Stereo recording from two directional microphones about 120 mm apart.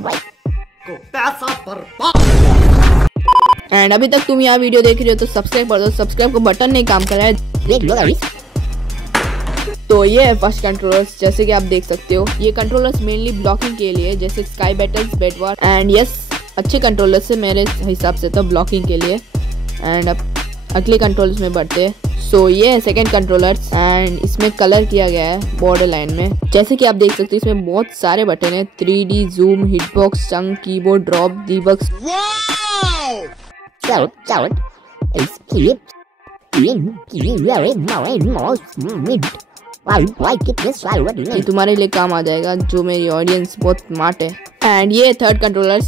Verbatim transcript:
को पैसा बर्बाद। एंड अभी तक तुम यहाँ वीडियो देख रहे हो तो सब्सक्राइब कर दो, सब्सक्राइब को बटन नहीं काम कर रहा है, देख लो गाइस। तो ये है फर्स्ट कंट्रोलर्स, जैसे कि आप देख सकते हो ये कंट्रोलर्स मेनली ब्लॉकिंग के लिए, जैसे sky battles, bed war and yes अच्छे कंट्रोलर्स है मेरे हिसाब से तो ब्लॉकिंग के लिए। एंड अब अगले कंट्रोलर्स में बढ़ते हैं। सो so, ये है सेकंड कंट्रोलर्स एंड इसमें कलर किया गया है बॉर्डर लाइन में, जैसे कि आप देख सकते हो इसमें बहुत सारे बटन है, three D, zoom, hitbox, chunk, keyboard, drop, debug, ये तुम्हारे लिए काम आ जाएगा जो मेरी ऑडियंस बहुत स्मार्ट है। एंड ये थर्ड कंट्रोलर्स,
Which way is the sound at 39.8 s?
35° right (ahead or behind).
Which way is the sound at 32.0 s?
Centre (ahead or behind).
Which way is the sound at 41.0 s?
40° right (ahead or behind).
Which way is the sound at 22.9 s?
35° right (ahead or behind).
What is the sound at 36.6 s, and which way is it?
Speech, 25° right (ahead or behind).